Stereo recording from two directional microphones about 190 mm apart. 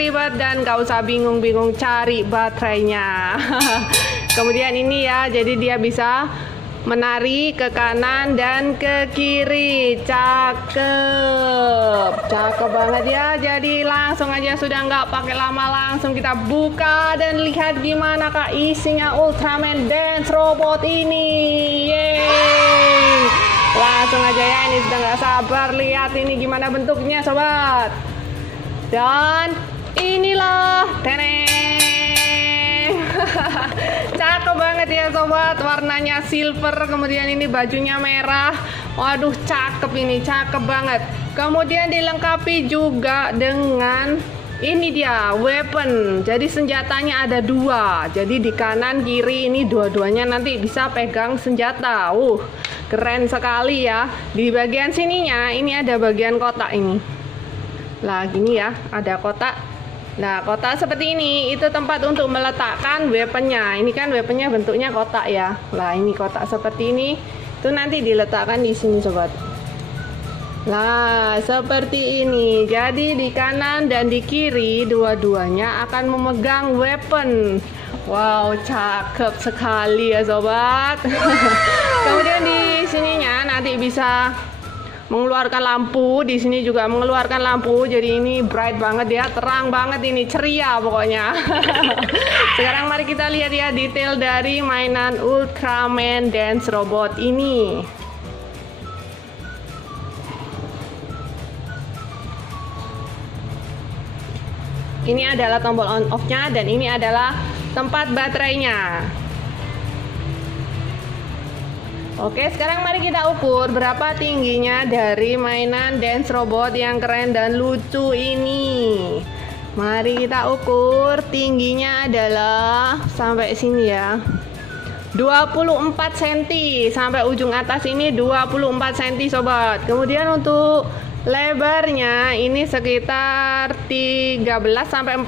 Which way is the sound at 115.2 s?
15° left (ahead or behind).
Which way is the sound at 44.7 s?
5° right (ahead or behind).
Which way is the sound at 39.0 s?
Centre (ahead or behind).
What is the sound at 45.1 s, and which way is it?
Speech, centre (ahead or behind).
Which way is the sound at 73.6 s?
Centre (ahead or behind).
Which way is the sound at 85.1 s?
10° left (ahead or behind).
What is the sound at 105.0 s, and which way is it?
A woman's voice, 10° right (ahead or behind).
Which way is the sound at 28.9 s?
5° right (ahead or behind).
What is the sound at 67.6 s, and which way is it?
Speech, 10° right (ahead or behind).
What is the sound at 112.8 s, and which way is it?
A woman's voice, 20° right (ahead or behind).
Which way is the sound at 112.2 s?
15° right (ahead or behind).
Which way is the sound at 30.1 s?
5° left (ahead or behind).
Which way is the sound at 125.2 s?
20° left (ahead or behind).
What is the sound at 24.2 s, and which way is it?
Speech, 10° right (ahead or behind).